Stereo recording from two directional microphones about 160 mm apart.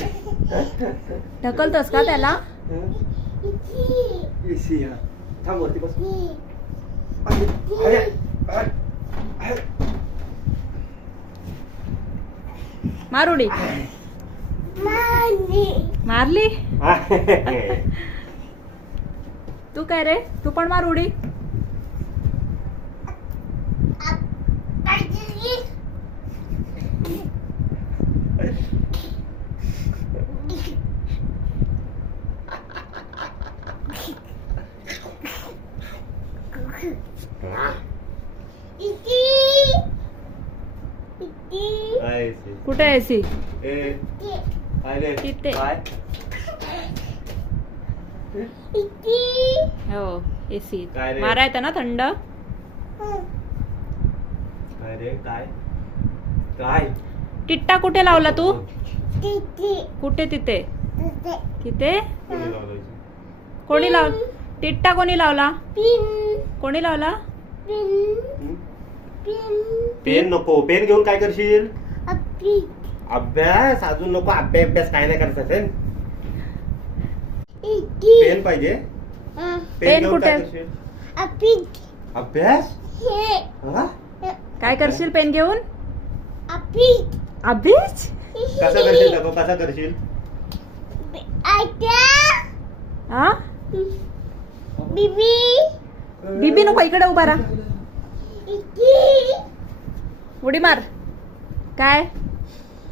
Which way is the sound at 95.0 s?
Centre (ahead or behind).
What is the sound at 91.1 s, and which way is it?
Child singing, centre (ahead or behind).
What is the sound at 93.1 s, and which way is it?
A woman's voice, 15° right (ahead or behind).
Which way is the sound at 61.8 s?
10° right (ahead or behind).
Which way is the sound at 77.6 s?
Centre (ahead or behind).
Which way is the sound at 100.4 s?
15° right (ahead or behind).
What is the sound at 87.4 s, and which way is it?
A woman's voice, 15° right (ahead or behind).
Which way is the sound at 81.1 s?
5° right (ahead or behind).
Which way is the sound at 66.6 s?
10° right (ahead or behind).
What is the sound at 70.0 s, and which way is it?
Speech, 15° left (ahead or behind).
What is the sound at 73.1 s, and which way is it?
Speech, 25° left (ahead or behind).